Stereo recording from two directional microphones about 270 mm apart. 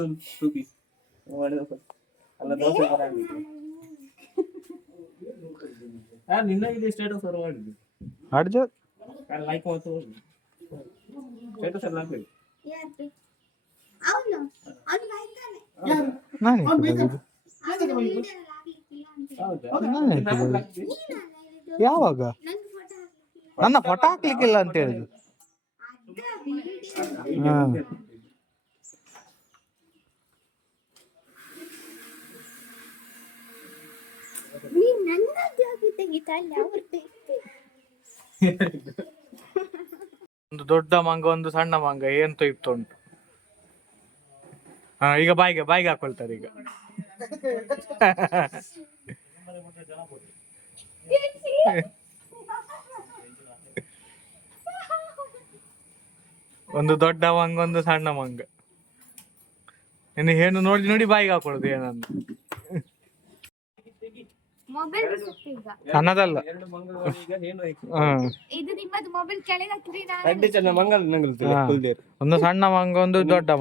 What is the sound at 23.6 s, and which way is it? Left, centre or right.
Speech, centre.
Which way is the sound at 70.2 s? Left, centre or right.
Right.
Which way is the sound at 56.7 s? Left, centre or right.
Centre.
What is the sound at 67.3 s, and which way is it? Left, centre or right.
Speech, left.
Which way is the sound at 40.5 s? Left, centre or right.
Centre.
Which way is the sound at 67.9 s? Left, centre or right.
Centre.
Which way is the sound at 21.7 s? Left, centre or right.
Centre.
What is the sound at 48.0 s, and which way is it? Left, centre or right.
Speech, centre.